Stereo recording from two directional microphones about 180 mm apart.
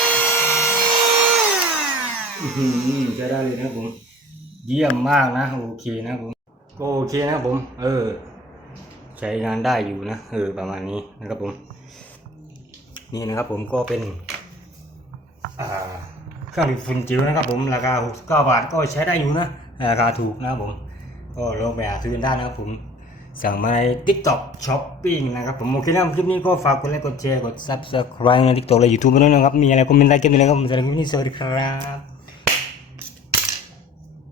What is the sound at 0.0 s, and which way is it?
Wood, 10° left (ahead or behind).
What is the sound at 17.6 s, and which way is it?
Speech, 15° left (ahead or behind).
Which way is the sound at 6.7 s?
15° right (ahead or behind).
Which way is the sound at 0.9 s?
5° right (ahead or behind).